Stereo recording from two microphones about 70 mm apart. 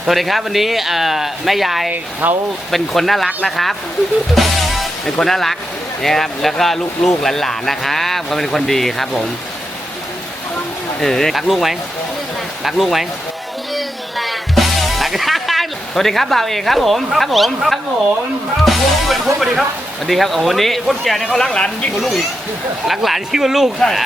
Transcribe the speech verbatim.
สวัสดีครับวันนี้แม่ยายเขาเป็นคนน่ารักนะครับเป็นคนน่ารักนะครับแล้วก็ลูกๆหลานๆนะครับก็เป็นคนดีครับผมเออรักลูกไหมรักลูกไหมรักสวัสดีครับบ่าวเอกครับผมครับผมครับผมสวัสดีครับสวัสดีครับโอ้โหนี้คนแก่เนี่ยเขารักหลานยิ่งกว่าลูกอีกรักหลานยิ่งกว่าลูก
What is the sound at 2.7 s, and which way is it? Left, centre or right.
Speech, centre.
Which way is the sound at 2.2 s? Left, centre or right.
Right.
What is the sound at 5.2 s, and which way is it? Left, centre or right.
Speech, centre.